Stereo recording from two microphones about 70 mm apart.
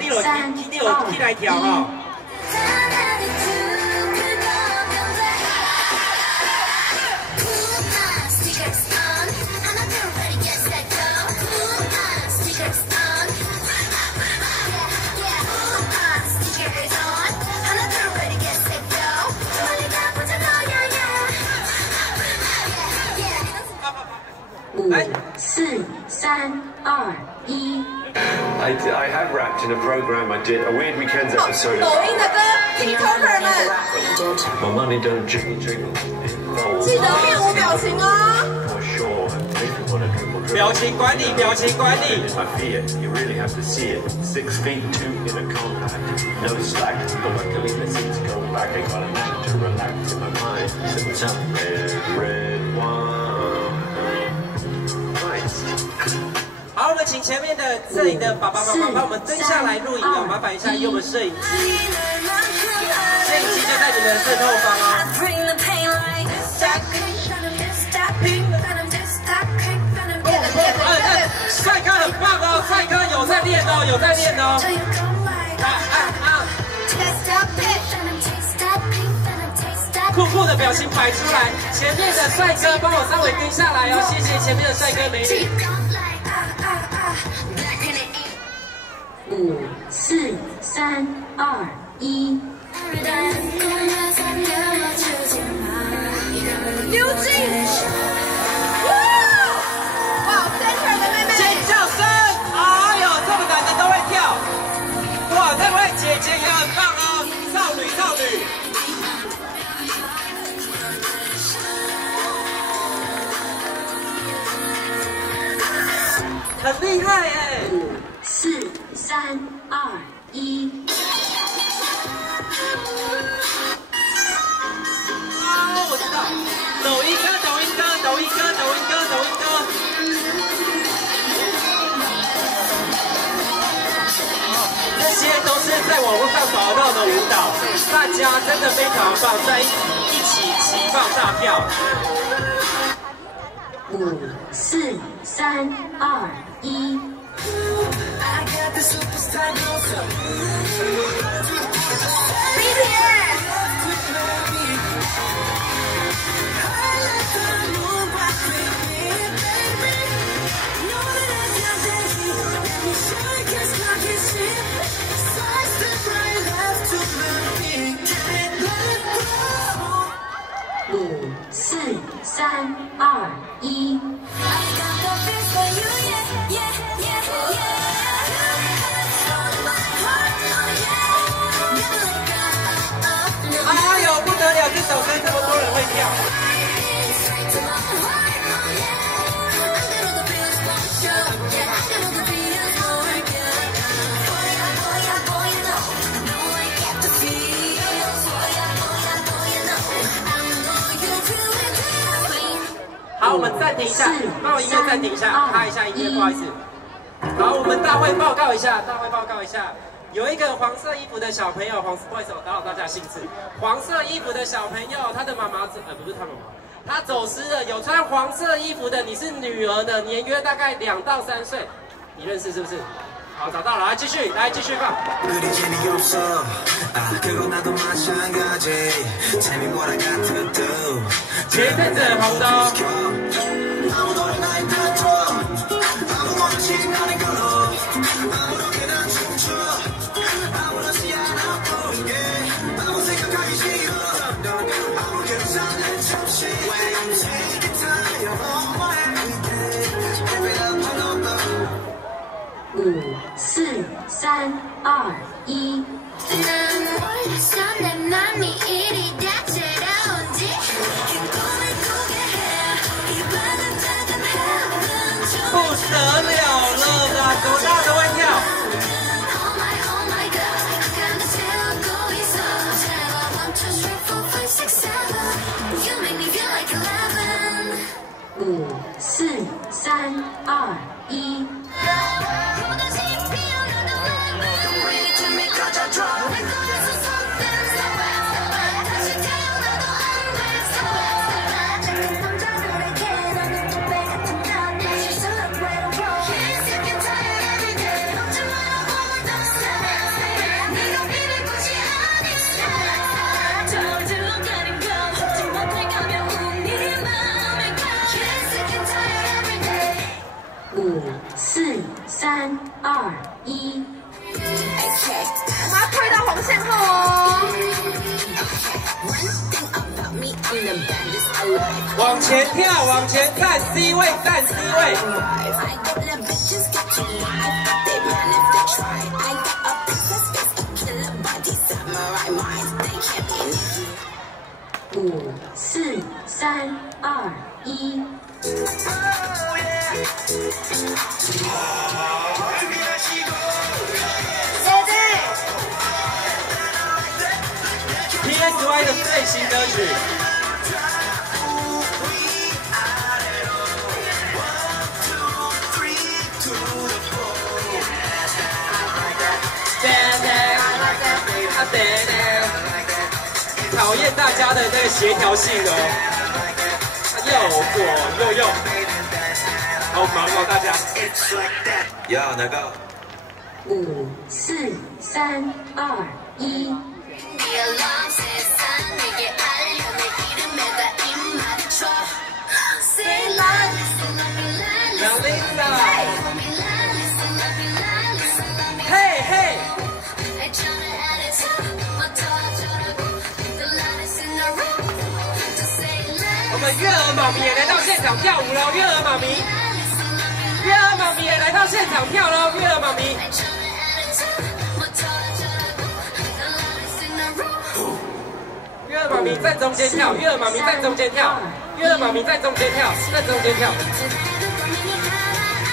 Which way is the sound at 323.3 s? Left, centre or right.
Right.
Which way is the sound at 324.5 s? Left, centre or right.
Right.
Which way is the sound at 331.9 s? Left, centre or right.
Centre.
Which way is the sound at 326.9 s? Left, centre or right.
Right.